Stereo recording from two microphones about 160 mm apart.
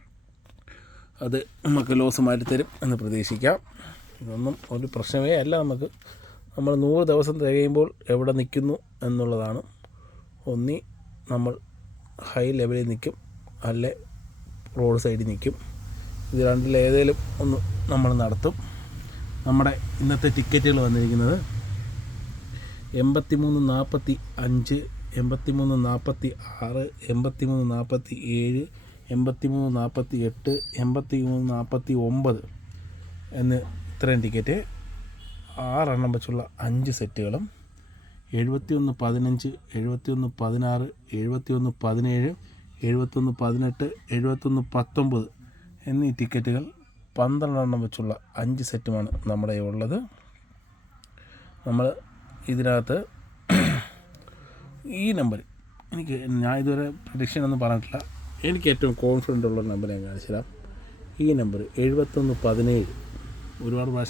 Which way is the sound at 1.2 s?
15° left (ahead or behind).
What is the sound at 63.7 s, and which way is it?
A man's voice, 15° left (ahead or behind).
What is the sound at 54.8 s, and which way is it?
A man's voice, 10° left (ahead or behind).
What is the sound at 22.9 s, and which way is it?
Speech, 25° left (ahead or behind).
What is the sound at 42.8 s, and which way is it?
A man's voice, 20° left (ahead or behind).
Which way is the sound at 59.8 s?
25° left (ahead or behind).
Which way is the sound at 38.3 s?
30° left (ahead or behind).